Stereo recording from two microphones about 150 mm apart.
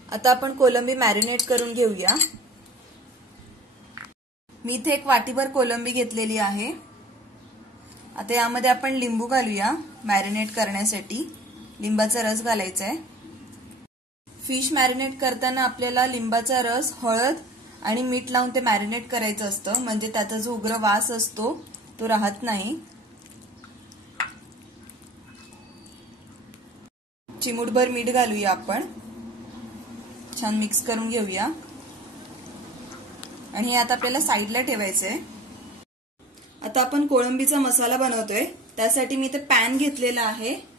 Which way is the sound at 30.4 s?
20° right (ahead or behind).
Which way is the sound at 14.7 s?
25° right (ahead or behind).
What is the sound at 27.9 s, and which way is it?
Speech, 40° right (ahead or behind).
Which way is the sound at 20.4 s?
25° right (ahead or behind).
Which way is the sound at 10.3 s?
15° right (ahead or behind).